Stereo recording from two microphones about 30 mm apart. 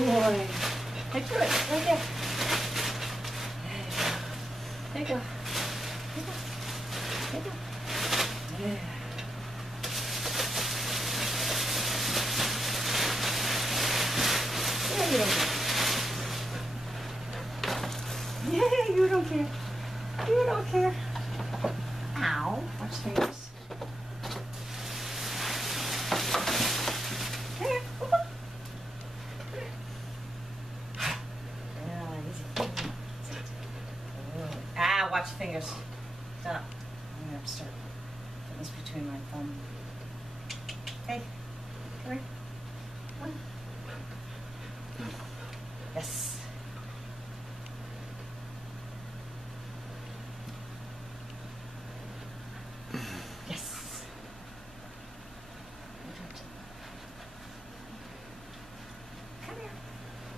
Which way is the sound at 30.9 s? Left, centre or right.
Centre.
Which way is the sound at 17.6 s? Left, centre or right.
Centre.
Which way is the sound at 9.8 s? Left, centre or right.
Centre.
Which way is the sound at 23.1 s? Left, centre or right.
Centre.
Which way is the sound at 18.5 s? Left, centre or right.
Centre.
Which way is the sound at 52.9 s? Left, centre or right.
Centre.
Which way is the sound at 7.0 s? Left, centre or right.
Centre.